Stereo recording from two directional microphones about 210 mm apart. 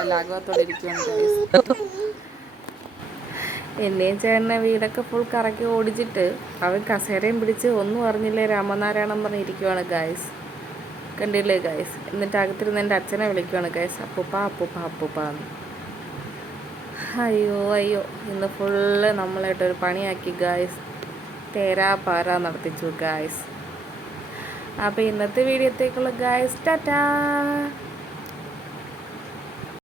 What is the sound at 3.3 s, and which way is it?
Speech, 10° right (ahead or behind).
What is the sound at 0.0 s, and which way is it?
Speech, 20° right (ahead or behind).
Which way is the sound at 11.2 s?
5° right (ahead or behind).